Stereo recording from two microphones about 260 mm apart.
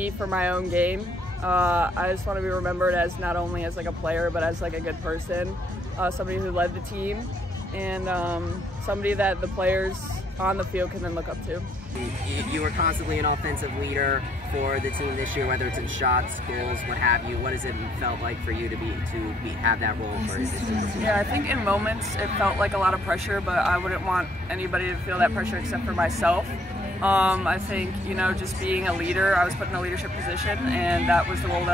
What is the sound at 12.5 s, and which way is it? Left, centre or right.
Speech, right.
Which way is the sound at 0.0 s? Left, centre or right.
Centre.